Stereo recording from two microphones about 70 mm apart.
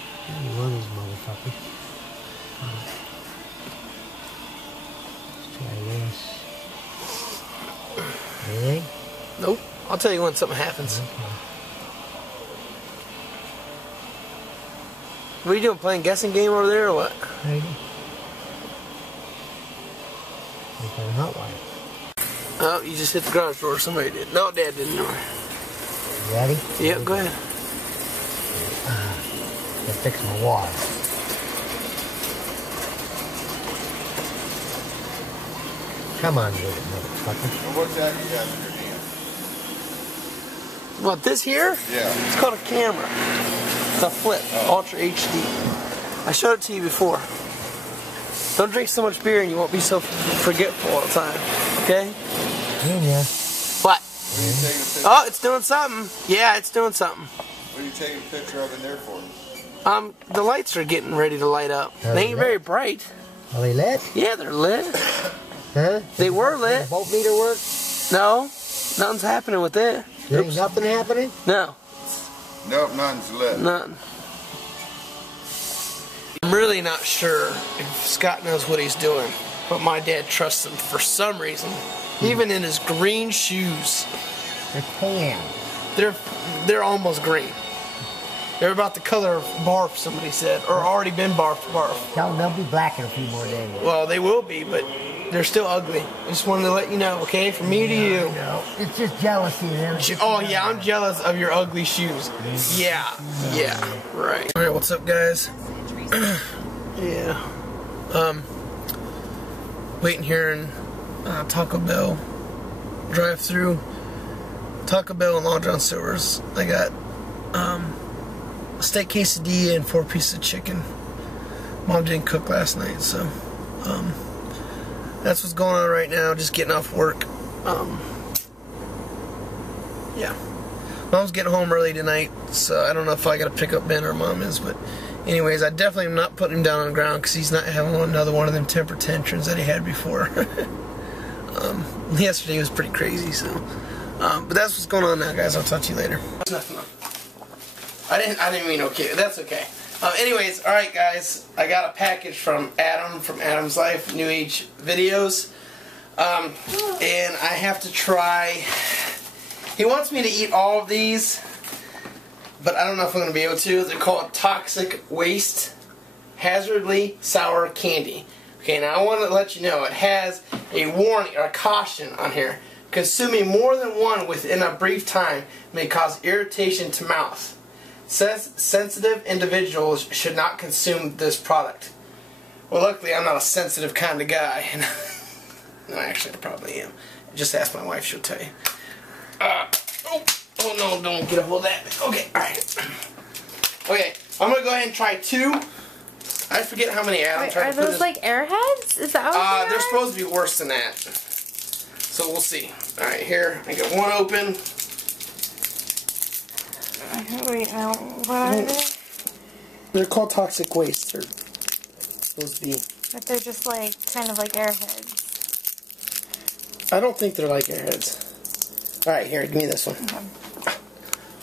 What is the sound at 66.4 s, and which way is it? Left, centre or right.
Speech, centre.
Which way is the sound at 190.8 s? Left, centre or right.
Centre.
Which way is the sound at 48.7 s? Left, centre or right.
Right.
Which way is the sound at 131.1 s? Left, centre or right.
Centre.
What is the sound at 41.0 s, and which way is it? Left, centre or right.
Speech, right.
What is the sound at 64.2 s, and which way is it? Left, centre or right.
Speech, left.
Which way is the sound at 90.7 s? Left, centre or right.
Centre.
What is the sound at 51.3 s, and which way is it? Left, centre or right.
Speech, centre.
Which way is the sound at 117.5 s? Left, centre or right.
Centre.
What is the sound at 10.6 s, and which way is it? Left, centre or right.
Speech, centre.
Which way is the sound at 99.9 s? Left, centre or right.
Centre.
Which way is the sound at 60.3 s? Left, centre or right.
Centre.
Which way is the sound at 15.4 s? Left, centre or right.
Centre.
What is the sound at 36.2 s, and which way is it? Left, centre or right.
Speech, centre.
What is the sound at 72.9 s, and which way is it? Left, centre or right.
A man's voice, right.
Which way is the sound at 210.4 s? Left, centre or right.
Centre.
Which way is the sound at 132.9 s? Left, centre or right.
Centre.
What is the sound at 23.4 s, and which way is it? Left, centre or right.
Speech, right.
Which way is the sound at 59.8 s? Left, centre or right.
Centre.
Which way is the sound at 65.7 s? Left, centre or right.
Centre.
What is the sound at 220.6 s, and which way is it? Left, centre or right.
Dog, left.